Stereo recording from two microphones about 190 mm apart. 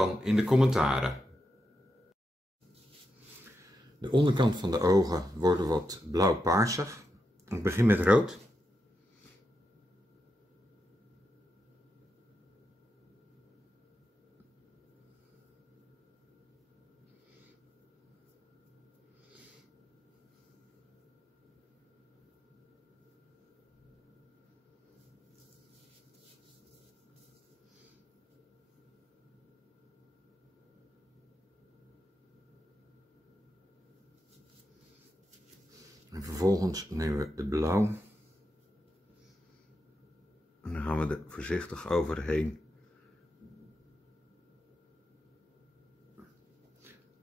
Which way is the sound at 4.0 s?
25° right (ahead or behind).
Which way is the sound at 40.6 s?
5° left (ahead or behind).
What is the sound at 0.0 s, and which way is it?
Speech, centre (ahead or behind).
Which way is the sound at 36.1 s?
20° right (ahead or behind).